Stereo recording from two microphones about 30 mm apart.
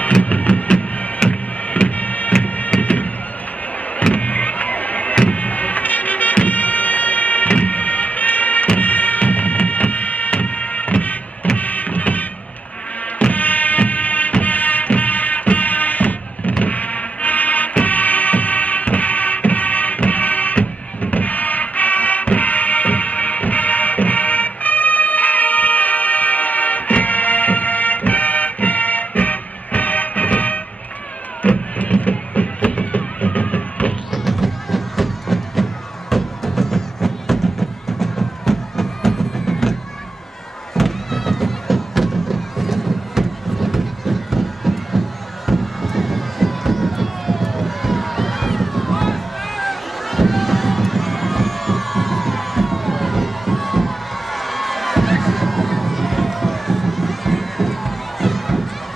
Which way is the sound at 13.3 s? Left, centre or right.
Left.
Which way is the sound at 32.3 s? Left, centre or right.
Left.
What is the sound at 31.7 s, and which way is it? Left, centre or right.
Music, left.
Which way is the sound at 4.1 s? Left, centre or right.
Left.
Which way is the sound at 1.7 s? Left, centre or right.
Left.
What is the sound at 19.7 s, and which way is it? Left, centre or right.
Music, left.